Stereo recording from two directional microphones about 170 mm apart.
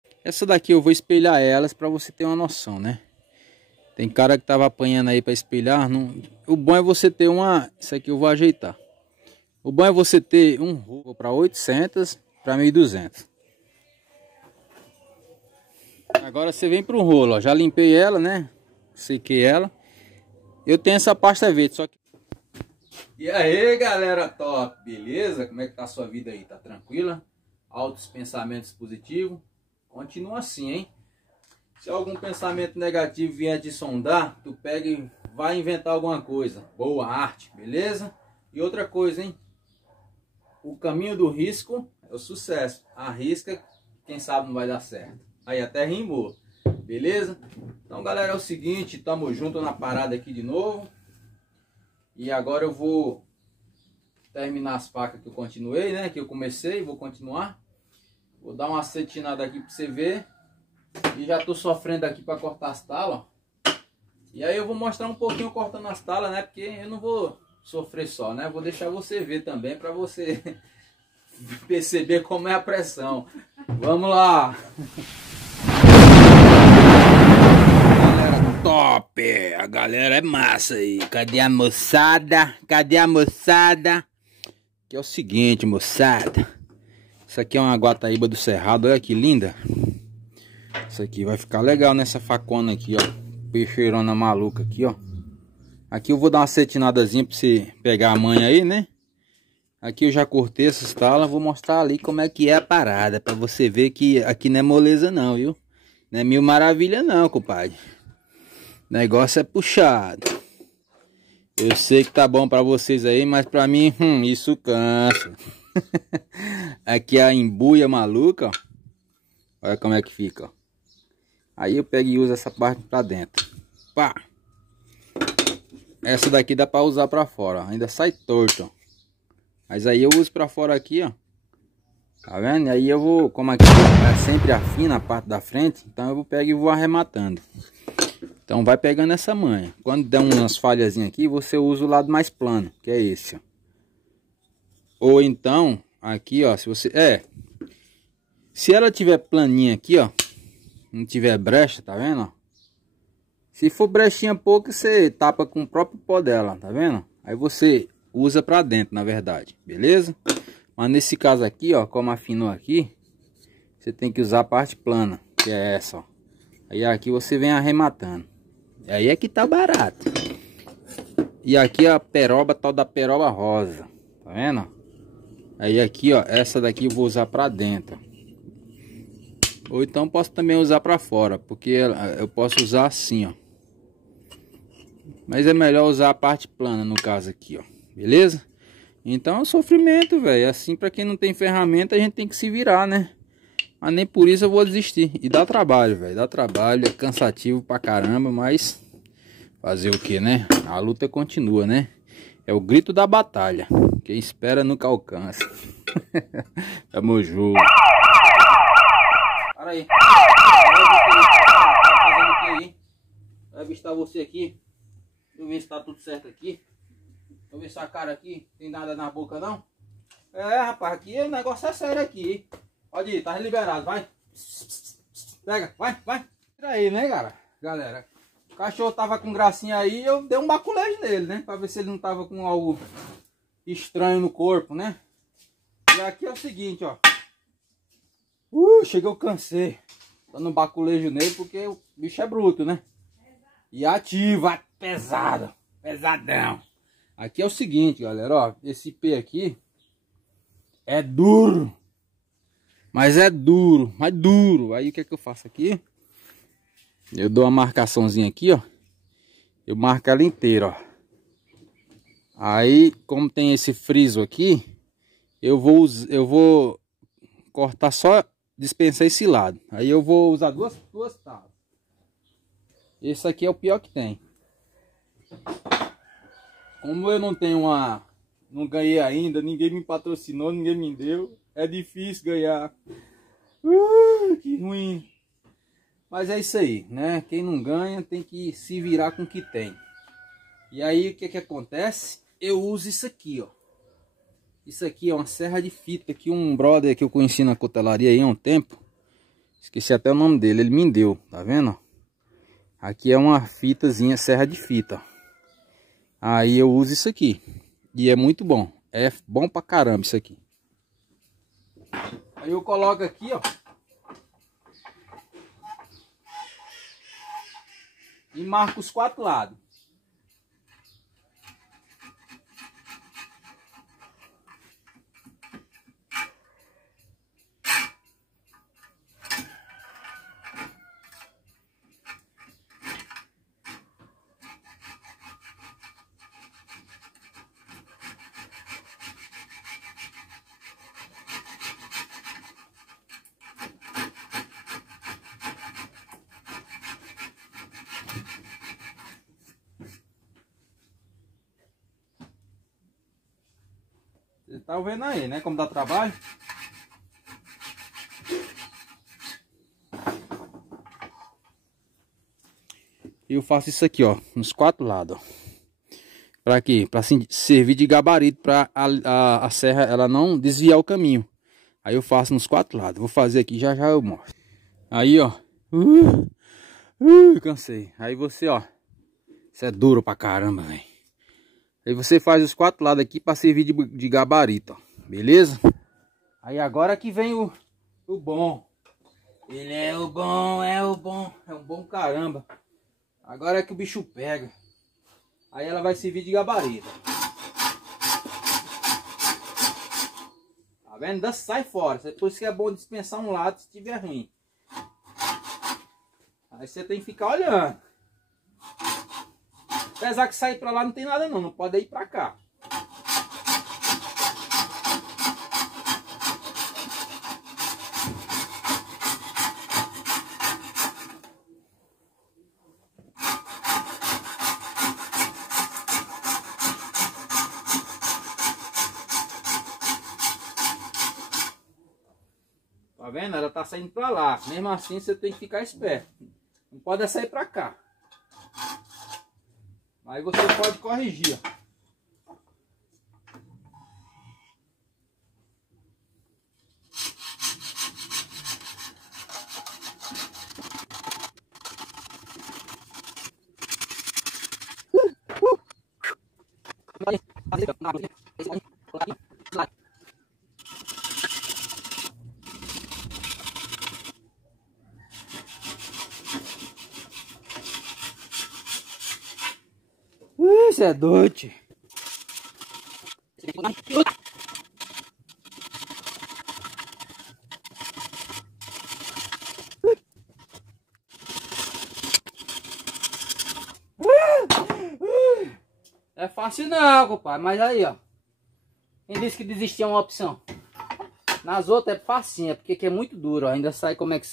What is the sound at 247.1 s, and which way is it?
Speech, 45° right (ahead or behind).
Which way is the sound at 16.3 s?
45° right (ahead or behind).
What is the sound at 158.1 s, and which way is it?
Speech, 55° right (ahead or behind).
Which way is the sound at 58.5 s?
Centre (ahead or behind).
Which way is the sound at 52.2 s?
5° left (ahead or behind).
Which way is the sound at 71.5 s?
Centre (ahead or behind).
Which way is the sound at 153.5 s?
15° right (ahead or behind).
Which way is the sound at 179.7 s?
55° right (ahead or behind).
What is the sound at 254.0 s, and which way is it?
Speech, 55° right (ahead or behind).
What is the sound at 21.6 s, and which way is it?
Speech, 40° right (ahead or behind).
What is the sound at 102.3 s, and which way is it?
Speech, 50° right (ahead or behind).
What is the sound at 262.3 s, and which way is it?
Speech, 20° right (ahead or behind).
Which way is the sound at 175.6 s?
45° right (ahead or behind).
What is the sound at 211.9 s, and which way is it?
Emergency vehicle, centre (ahead or behind).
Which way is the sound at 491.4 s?
15° left (ahead or behind).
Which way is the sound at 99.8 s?
30° right (ahead or behind).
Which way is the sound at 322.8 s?
Centre (ahead or behind).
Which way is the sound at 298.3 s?
40° right (ahead or behind).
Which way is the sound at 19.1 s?
45° right (ahead or behind).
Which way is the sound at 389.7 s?
5° right (ahead or behind).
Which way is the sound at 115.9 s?
20° right (ahead or behind).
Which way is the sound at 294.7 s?
20° right (ahead or behind).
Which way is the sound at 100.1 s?
45° right (ahead or behind).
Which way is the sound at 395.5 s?
5° right (ahead or behind).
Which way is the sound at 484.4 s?
15° right (ahead or behind).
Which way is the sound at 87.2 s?
55° right (ahead or behind).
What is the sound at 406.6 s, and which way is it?
Speech, centre (ahead or behind).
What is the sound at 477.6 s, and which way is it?
Rub, 5° left (ahead or behind).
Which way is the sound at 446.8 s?
Centre (ahead or behind).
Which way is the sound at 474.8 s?
5° left (ahead or behind).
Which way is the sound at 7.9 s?
35° right (ahead or behind).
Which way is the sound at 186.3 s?
30° right (ahead or behind).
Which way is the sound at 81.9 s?
30° right (ahead or behind).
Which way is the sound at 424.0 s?
Centre (ahead or behind).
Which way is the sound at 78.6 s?
65° right (ahead or behind).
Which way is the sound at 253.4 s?
30° right (ahead or behind).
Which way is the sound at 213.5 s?
5° left (ahead or behind).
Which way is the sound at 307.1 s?
35° right (ahead or behind).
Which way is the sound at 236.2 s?
20° right (ahead or behind).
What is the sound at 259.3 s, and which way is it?
Speech, 25° right (ahead or behind).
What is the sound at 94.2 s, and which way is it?
Speech, 10° right (ahead or behind).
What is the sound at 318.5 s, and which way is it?
Speech, 15° right (ahead or behind).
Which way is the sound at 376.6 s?
45° right (ahead or behind).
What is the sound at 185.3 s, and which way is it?
Speech, 55° right (ahead or behind).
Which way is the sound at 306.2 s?
20° right (ahead or behind).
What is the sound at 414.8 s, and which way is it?
Rub, centre (ahead or behind).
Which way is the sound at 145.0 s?
40° right (ahead or behind).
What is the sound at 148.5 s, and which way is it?
Speech, 45° right (ahead or behind).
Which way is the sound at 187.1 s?
50° right (ahead or behind).